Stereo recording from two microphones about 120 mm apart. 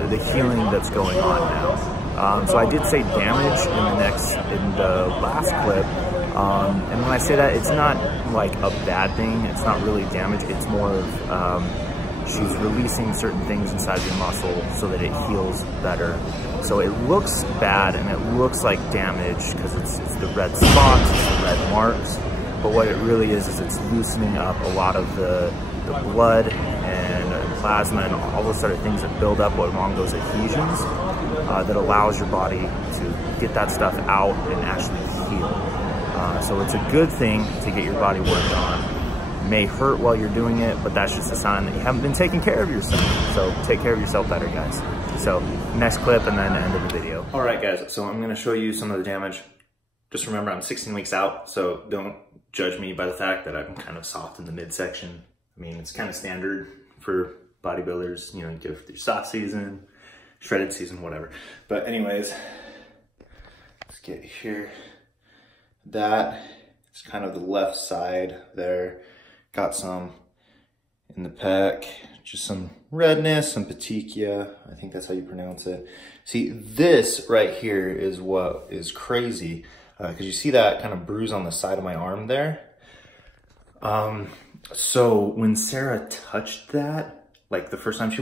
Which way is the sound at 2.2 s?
20° left (ahead or behind).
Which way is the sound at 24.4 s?
15° left (ahead or behind).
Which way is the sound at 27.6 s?
15° left (ahead or behind).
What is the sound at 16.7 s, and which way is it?
Speech, 20° left (ahead or behind).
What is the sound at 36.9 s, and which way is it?
Speech, 20° left (ahead or behind).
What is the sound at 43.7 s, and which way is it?
Speech, 20° left (ahead or behind).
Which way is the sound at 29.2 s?
15° left (ahead or behind).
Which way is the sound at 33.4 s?
15° left (ahead or behind).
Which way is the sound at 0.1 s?
20° left (ahead or behind).